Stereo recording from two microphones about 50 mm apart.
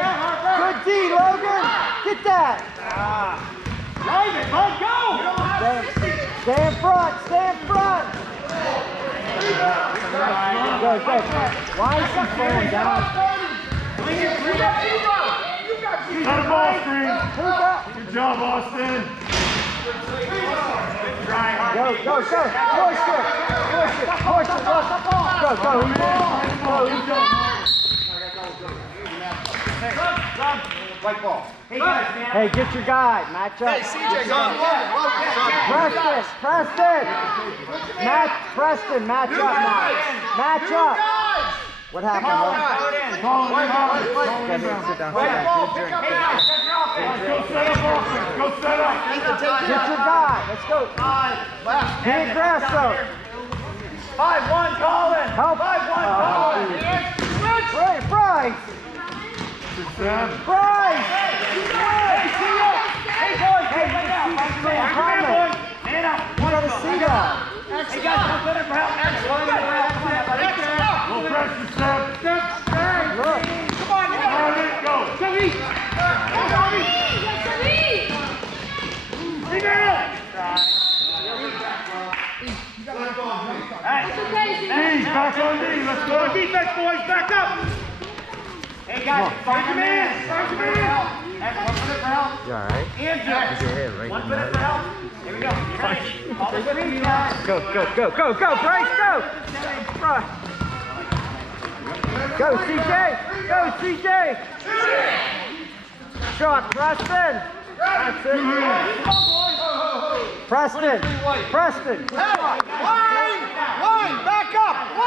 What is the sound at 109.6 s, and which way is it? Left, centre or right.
Basketball bounce, centre.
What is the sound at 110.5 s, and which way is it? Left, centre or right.
Speech, centre.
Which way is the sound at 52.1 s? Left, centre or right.
Left.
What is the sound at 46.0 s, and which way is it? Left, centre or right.
Basketball bounce, left.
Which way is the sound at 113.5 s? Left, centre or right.
Left.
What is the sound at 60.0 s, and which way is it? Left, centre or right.
A man's voice, left.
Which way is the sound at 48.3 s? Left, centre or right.
Left.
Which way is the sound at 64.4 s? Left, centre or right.
Left.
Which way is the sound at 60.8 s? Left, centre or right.
Left.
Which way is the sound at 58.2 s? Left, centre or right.
Centre.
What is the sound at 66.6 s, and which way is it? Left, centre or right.
Music, centre.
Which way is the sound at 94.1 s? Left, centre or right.
Left.